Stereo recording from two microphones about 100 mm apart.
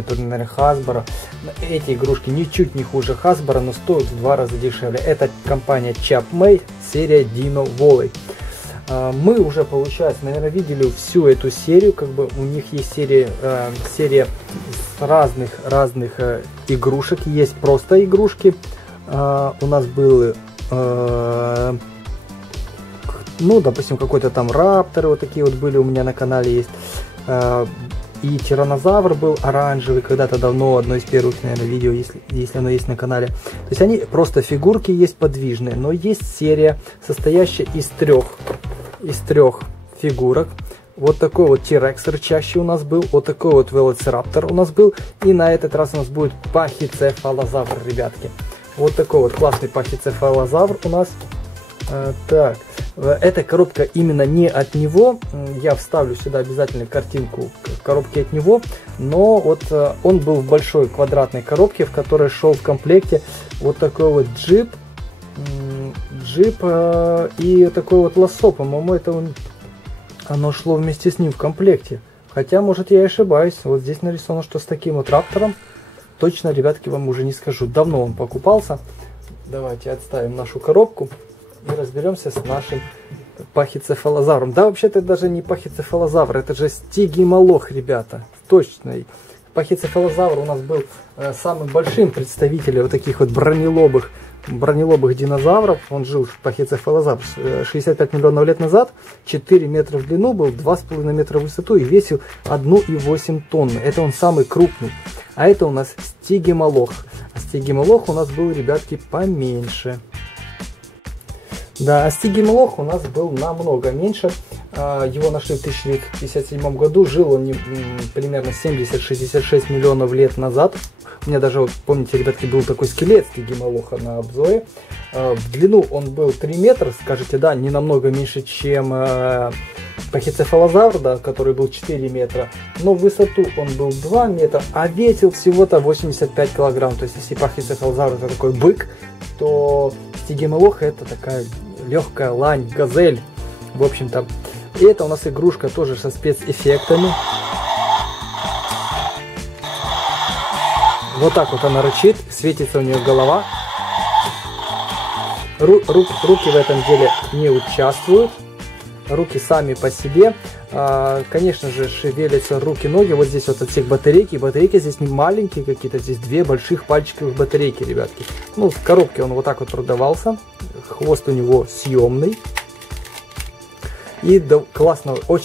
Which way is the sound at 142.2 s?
30° left (ahead or behind).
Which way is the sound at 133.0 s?
Centre (ahead or behind).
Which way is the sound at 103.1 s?
30° left (ahead or behind).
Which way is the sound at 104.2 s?
Centre (ahead or behind).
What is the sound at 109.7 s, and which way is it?
Music, 30° left (ahead or behind).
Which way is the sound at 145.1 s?
30° left (ahead or behind).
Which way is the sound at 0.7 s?
25° left (ahead or behind).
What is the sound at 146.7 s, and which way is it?
Music, centre (ahead or behind).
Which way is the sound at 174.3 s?
30° left (ahead or behind).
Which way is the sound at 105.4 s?
25° left (ahead or behind).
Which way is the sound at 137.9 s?
30° left (ahead or behind).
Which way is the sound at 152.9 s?
Centre (ahead or behind).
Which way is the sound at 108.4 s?
30° left (ahead or behind).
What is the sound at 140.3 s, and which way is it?
Speech, 30° left (ahead or behind).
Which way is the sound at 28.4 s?
25° left (ahead or behind).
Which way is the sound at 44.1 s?
30° left (ahead or behind).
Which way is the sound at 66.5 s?
30° left (ahead or behind).